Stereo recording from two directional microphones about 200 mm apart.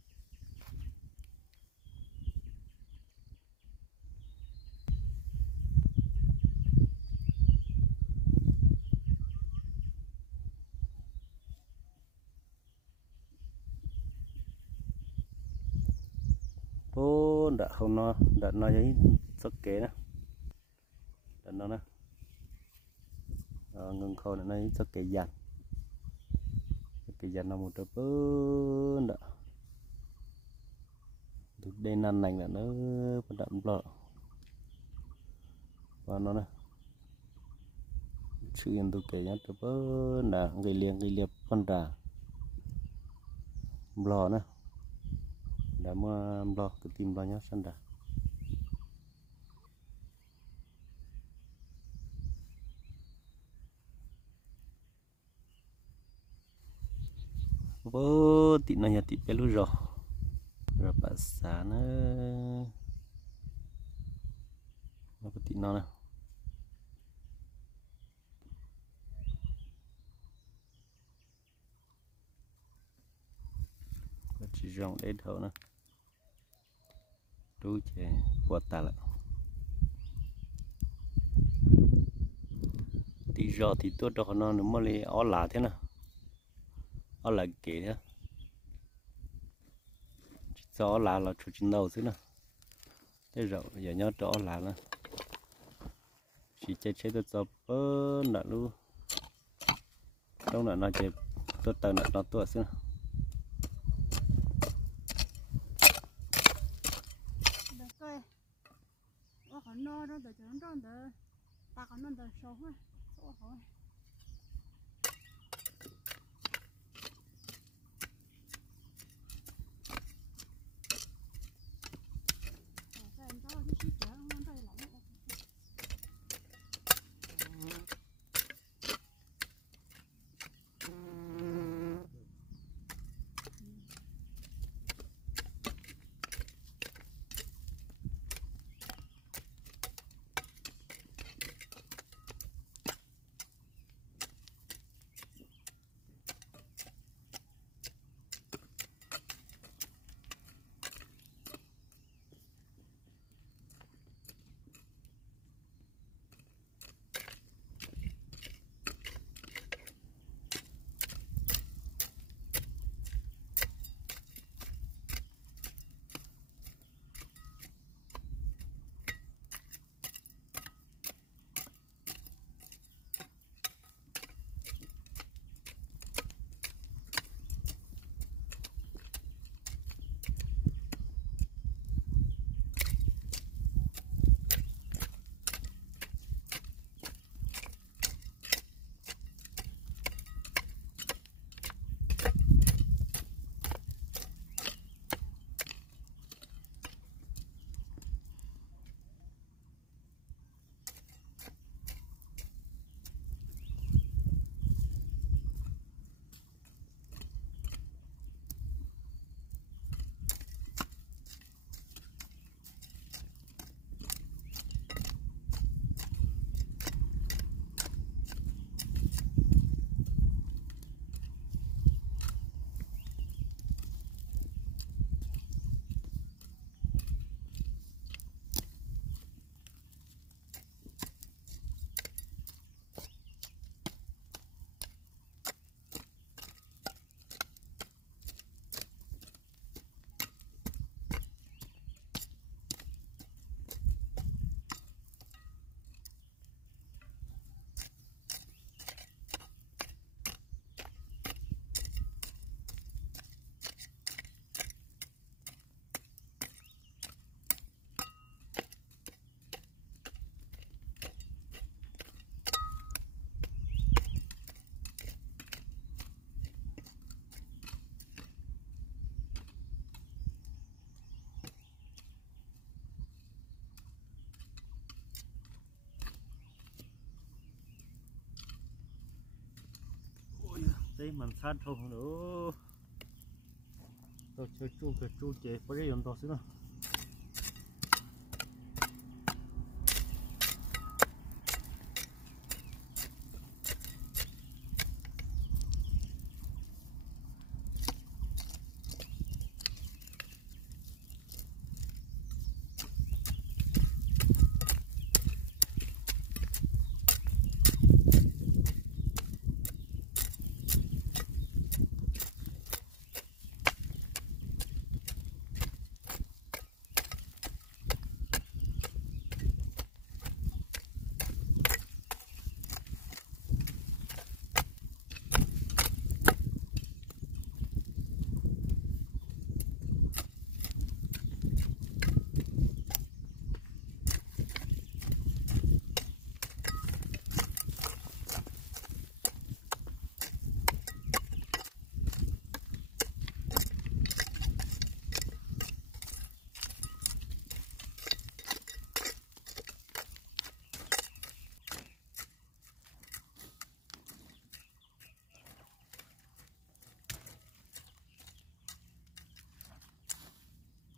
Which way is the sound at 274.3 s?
10° left (ahead or behind).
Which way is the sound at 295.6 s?
25° left (ahead or behind).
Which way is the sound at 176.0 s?
10° left (ahead or behind).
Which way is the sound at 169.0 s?
10° right (ahead or behind).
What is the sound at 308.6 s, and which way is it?
Horse, centre (ahead or behind).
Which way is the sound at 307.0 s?
10° left (ahead or behind).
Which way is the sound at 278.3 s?
5° left (ahead or behind).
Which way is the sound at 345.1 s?
15° right (ahead or behind).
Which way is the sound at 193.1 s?
10° right (ahead or behind).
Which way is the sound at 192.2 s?
10° right (ahead or behind).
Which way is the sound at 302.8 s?
15° left (ahead or behind).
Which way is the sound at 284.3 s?
20° left (ahead or behind).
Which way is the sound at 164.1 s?
5° right (ahead or behind).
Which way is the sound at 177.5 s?
10° left (ahead or behind).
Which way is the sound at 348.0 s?
15° right (ahead or behind).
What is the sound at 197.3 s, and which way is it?
Clip-clop, 10° left (ahead or behind).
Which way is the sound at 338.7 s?
15° right (ahead or behind).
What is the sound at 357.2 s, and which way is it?
Chicken, 15° left (ahead or behind).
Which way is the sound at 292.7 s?
Centre (ahead or behind).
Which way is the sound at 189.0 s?
10° left (ahead or behind).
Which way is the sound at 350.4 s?
25° left (ahead or behind).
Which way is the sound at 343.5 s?
15° right (ahead or behind).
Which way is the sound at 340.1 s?
15° right (ahead or behind).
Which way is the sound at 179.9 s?
10° left (ahead or behind).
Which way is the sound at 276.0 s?
10° left (ahead or behind).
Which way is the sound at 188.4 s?
10° left (ahead or behind).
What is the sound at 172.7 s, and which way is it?
Tick-tock, 10° right (ahead or behind).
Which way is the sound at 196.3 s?
5° left (ahead or behind).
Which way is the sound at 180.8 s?
10° left (ahead or behind).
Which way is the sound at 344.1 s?
15° right (ahead or behind).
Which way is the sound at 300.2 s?
5° left (ahead or behind).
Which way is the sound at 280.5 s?
10° left (ahead or behind).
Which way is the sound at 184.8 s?
10° left (ahead or behind).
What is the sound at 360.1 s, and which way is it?
Walk, 15° left (ahead or behind).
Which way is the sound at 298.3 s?
20° left (ahead or behind).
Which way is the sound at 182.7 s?
Centre (ahead or behind).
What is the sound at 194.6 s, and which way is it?
Chop, 5° right (ahead or behind).